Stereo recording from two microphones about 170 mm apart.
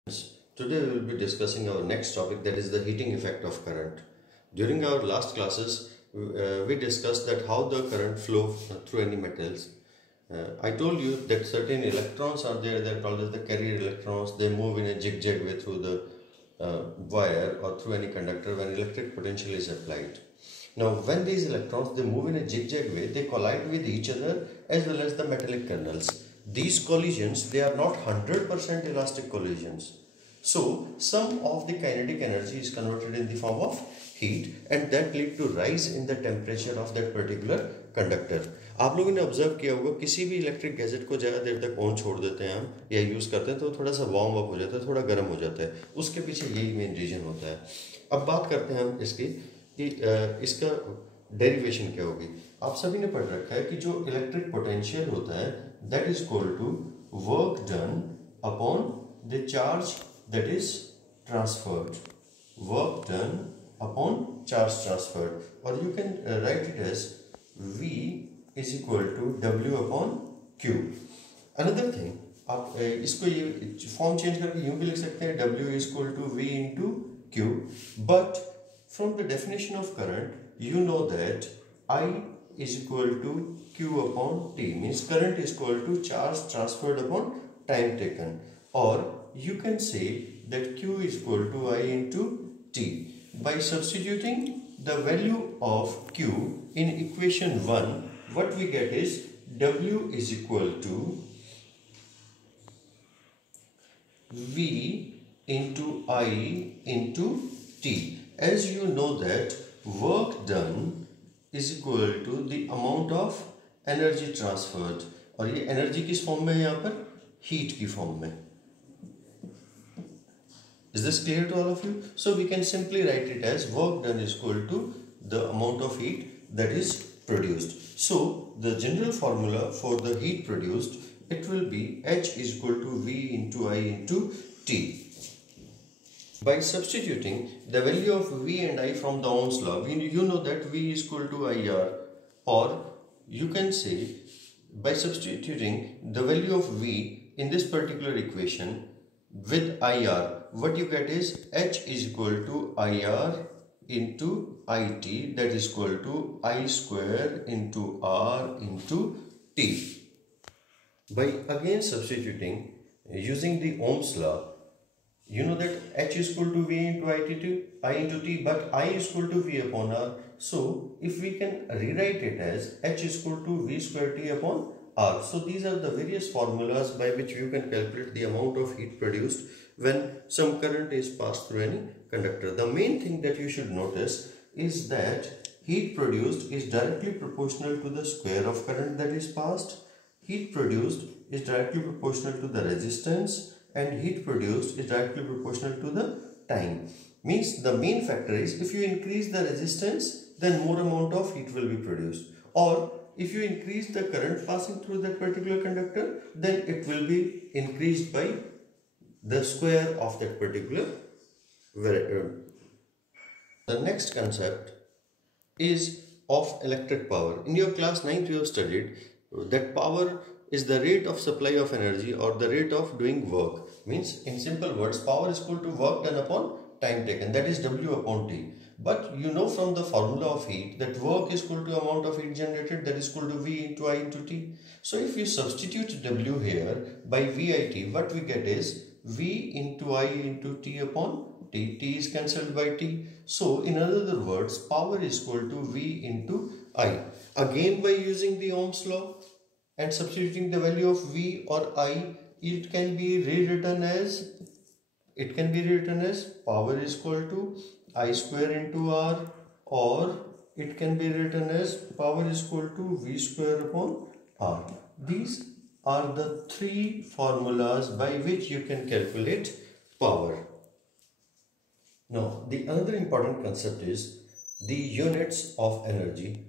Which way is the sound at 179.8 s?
70° right (ahead or behind).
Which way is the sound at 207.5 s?
50° right (ahead or behind).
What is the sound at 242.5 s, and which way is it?
Speech, 40° right (ahead or behind).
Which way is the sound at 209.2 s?
50° right (ahead or behind).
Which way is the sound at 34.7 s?
45° right (ahead or behind).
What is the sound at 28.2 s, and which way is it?
Speech, 40° right (ahead or behind).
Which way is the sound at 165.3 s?
50° right (ahead or behind).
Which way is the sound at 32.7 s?
45° right (ahead or behind).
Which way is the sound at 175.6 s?
45° right (ahead or behind).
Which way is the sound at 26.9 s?
45° right (ahead or behind).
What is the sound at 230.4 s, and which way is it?
Speech, 45° right (ahead or behind).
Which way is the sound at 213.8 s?
45° right (ahead or behind).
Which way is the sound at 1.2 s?
40° right (ahead or behind).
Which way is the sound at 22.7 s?
40° right (ahead or behind).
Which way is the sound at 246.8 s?
45° right (ahead or behind).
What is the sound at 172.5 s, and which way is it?
A man's voice, 45° right (ahead or behind).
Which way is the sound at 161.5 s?
60° right (ahead or behind).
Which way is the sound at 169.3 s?
45° right (ahead or behind).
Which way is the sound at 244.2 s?
40° right (ahead or behind).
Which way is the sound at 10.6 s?
45° right (ahead or behind).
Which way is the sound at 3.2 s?
45° right (ahead or behind).